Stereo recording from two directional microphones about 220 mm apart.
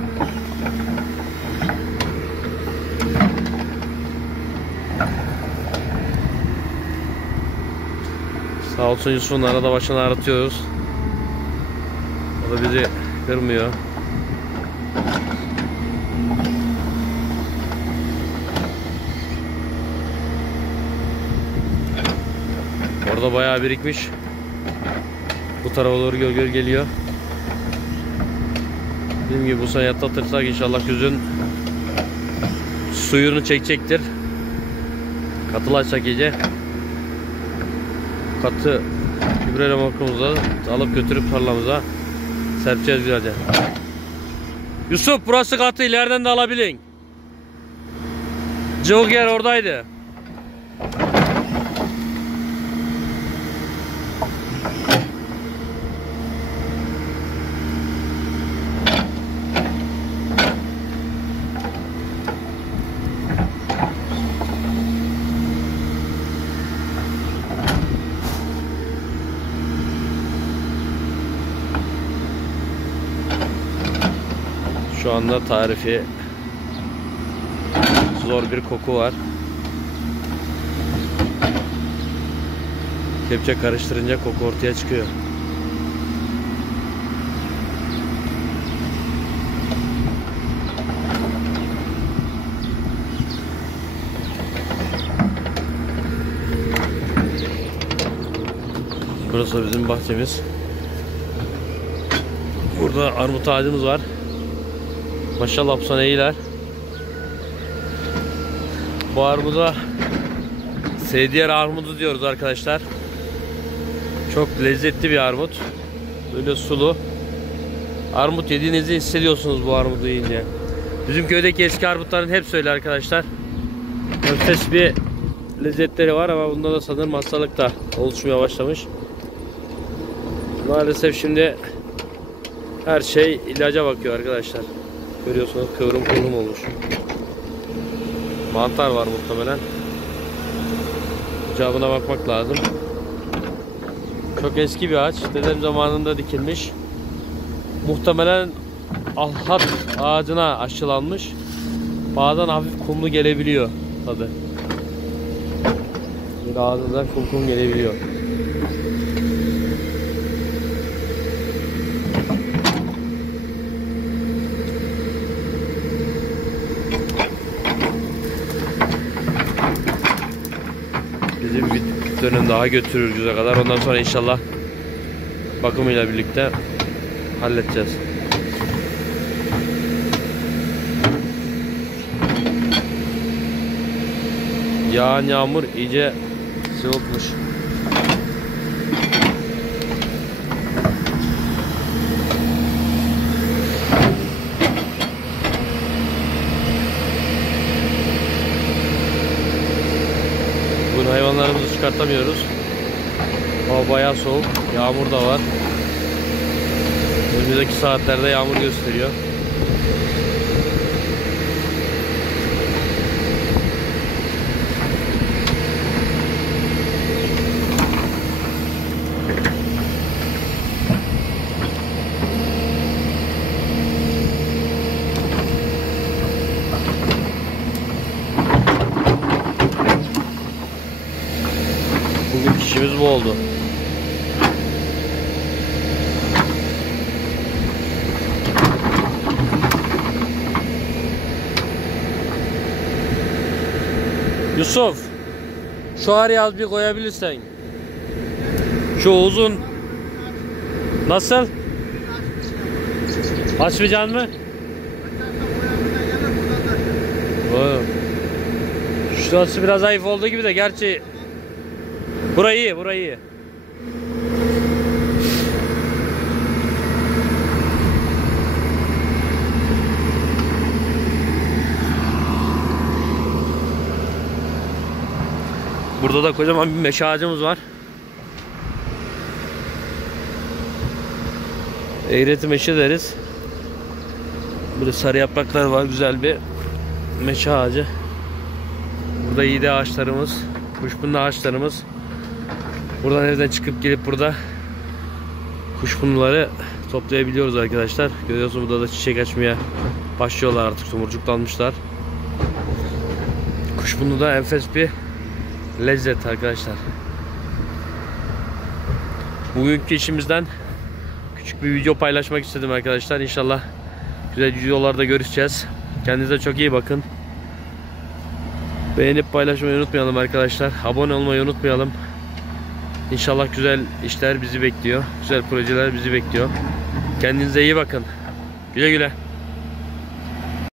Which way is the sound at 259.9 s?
20° left (ahead or behind).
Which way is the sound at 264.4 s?
55° left (ahead or behind).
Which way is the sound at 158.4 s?
55° left (ahead or behind).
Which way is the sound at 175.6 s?
5° left (ahead or behind).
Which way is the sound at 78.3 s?
5° left (ahead or behind).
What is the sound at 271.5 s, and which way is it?
Vehicle, 35° left (ahead or behind).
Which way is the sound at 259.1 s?
20° left (ahead or behind).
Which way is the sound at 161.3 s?
55° left (ahead or behind).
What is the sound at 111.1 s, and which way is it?
Speech, 5° left (ahead or behind).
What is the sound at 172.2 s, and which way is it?
Speech, 5° left (ahead or behind).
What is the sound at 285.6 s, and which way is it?
Speech, 15° left (ahead or behind).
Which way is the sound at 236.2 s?
45° left (ahead or behind).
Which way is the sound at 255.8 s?
45° left (ahead or behind).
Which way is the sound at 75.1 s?
5° left (ahead or behind).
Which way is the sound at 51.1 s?
5° left (ahead or behind).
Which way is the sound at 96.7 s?
55° left (ahead or behind).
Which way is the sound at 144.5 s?
Centre (ahead or behind).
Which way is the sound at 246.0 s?
15° left (ahead or behind).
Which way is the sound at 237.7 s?
45° left (ahead or behind).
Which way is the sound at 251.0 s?
10° left (ahead or behind).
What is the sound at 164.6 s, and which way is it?
Vehicle, 55° left (ahead or behind).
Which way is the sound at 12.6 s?
5° left (ahead or behind).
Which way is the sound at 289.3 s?
5° left (ahead or behind).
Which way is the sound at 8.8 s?
5° left (ahead or behind).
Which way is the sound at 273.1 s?
25° right (ahead or behind).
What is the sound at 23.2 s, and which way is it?
Speech, 5° left (ahead or behind).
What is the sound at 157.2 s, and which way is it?
Speech, 40° left (ahead or behind).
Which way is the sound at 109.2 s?
Centre (ahead or behind).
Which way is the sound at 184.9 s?
5° left (ahead or behind).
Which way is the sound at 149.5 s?
5° left (ahead or behind).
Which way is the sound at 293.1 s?
15° left (ahead or behind).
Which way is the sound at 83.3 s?
5° left (ahead or behind).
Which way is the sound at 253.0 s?
45° left (ahead or behind).